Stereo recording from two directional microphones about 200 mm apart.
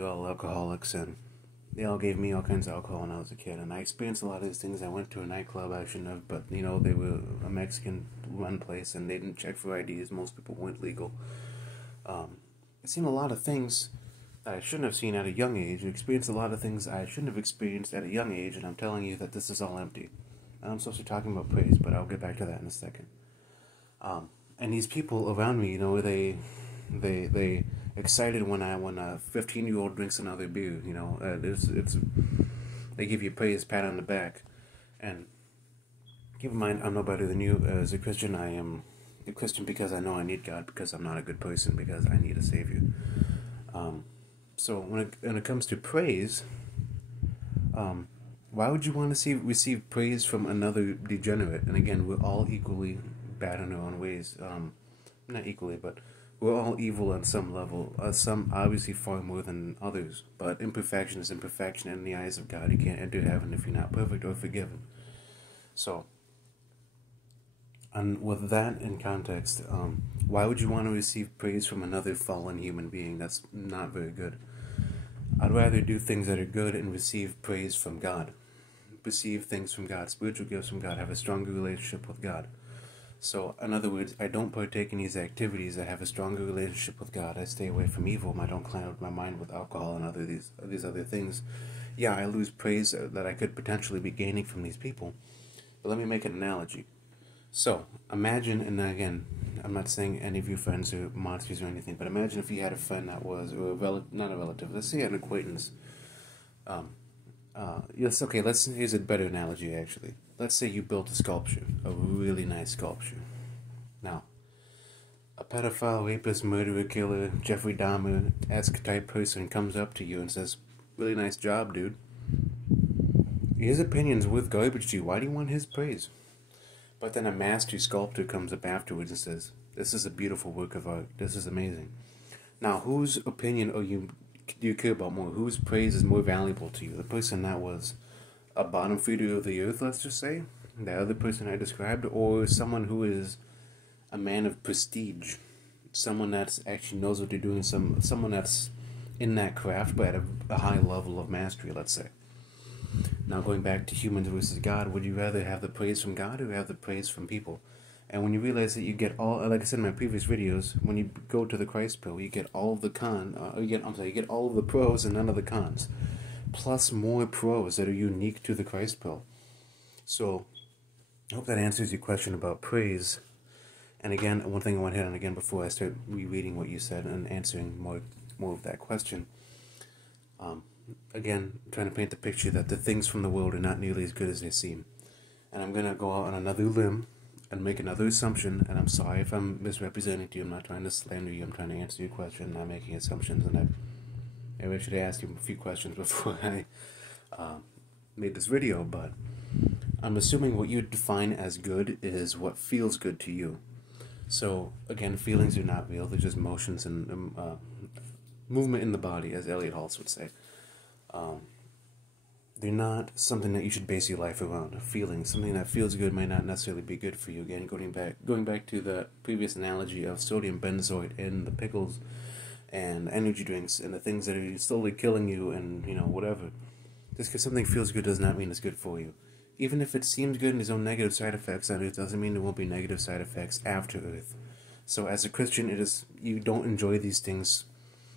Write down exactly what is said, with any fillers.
all alcoholics, and they all gave me all kinds of alcohol when I was a kid, and I experienced a lot of these things. I went to a nightclub I shouldn't have, but you know, they were a Mexican run place and they didn't check for I Ds. Most people weren't legal. Um, I've seen a lot of things that I shouldn't have seen at a young age, and experienced a lot of things I shouldn't have experienced at a young age, and I'm telling you that this is all empty. I'm supposed to be talking about praise, but I'll get back to that in a second. Um, and these people around me, you know, they, they, they excited when I when a fifteen-year-old drinks another beer. You know, uh, it's it's they give you praise, pat on the back, and keep in mind, I'm no better than you. As a Christian, I am a Christian because I know I need God, because I'm not a good person, because I need a Savior. Um, so when it when it comes to praise, um. Why would you want to see receive praise from another degenerate? And again, we're all equally bad in our own ways. Um, not equally, but we're all evil on some level. Uh, some obviously far more than others. But imperfection is imperfection in the eyes of God. You can't enter heaven if you're not perfect or forgiven. So, and with that in context, um, why would you want to receive praise from another fallen human being? That's not very good. I'd rather do things that are good and receive praise from God. Receive things from God, spiritual gifts from God, have a stronger relationship with God. So, in other words, I don't partake in these activities. I have a stronger relationship with God. I stay away from evil. I don't cloud my mind with alcohol and other these these other things. Yeah, I lose praise that I could potentially be gaining from these people. But let me make an analogy. So, imagine, and again, I'm not saying any of your friends are monsters or anything, but imagine if you had a friend that was, or a relative, not a relative, let's say an acquaintance. Um, uh, yes, okay, let's, here's a better analogy, actually. Let's say you built a sculpture, a really nice sculpture. Now, a pedophile, rapist, murderer, killer, Jeffrey Dahmer-esque type person comes up to you and says, really nice job, dude. His opinion's worth garbage to you. Why do you want his praise? But then a master sculptor comes up afterwards and says, this is a beautiful work of art. This is amazing. Now, whose opinion are you, do you care about more? Whose praise is more valuable to you? The person that was a bottom feeder of the earth, let's just say? The other person I described? Or someone who is a man of prestige? Someone that actually knows what they're doing? Some, someone that's in that craft, but at a, a high level of mastery, let's say. Now, going back to humans versus God, would you rather have the praise from God or have the praise from people? And when you realize that you get all, like I said in my previous videos, when you go to the Christ pill, you get all of the con, uh, you get, I'm sorry, you get all of the pros and none of the cons, plus more pros that are unique to the Christ pill. So, I hope that answers your question about praise. And again, one thing I want to hit on again before I start rereading what you said and answering more, more of that question. Um, Again, I'm trying to paint the picture that the things from the world are not nearly as good as they seem. And I'm going to go out on another limb and make another assumption, and I'm sorry if I'm misrepresenting to you. I'm not trying to slander you. I'm trying to answer your question, I'm not making assumptions. And I maybe I should have asked you a few questions before I uh, made this video, but I'm assuming what you define as good is what feels good to you. So, again, feelings are not real. They're just motions and um, uh, movement in the body, as Elliot Haltz would say. Um, they're not something that you should base your life around. Feelings, something that feels good might not necessarily be good for you. Again, going back, going back to the previous analogy of sodium benzoate in the pickles and energy drinks and the things that are slowly killing you and, you know, whatever. Just because something feels good does not mean it's good for you. Even if it seems good and there's no negative side effects on Earth, doesn't mean there won't be negative side effects after Earth. So as a Christian, it is, you don't enjoy these things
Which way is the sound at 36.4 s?
10° left (ahead or behind).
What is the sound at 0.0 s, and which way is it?
Speech, 10° left (ahead or behind).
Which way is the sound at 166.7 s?
20° left (ahead or behind).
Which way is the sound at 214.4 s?
15° left (ahead or behind).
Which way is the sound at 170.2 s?
15° left (ahead or behind).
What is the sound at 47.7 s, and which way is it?
Speech, 15° left (ahead or behind).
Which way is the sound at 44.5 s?
15° left (ahead or behind).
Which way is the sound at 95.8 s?
20° left (ahead or behind).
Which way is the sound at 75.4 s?
10° left (ahead or behind).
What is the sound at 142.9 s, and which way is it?
Speech, 15° left (ahead or behind).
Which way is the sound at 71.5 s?
15° left (ahead or behind).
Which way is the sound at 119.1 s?
15° left (ahead or behind).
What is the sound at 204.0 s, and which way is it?
Speech, 25° left (ahead or behind).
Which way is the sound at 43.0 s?
20° left (ahead or behind).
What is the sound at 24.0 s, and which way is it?
Speech, 10° left (ahead or behind).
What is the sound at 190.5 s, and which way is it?
Speech, 20° left (ahead or behind).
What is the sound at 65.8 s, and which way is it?
Speech, 15° left (ahead or behind).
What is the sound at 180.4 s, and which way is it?
Speech, 20° left (ahead or behind).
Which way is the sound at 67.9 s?
15° left (ahead or behind).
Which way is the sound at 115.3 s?
20° left (ahead or behind).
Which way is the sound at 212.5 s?
10° left (ahead or behind).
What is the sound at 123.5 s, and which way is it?
Speech, 15° left (ahead or behind).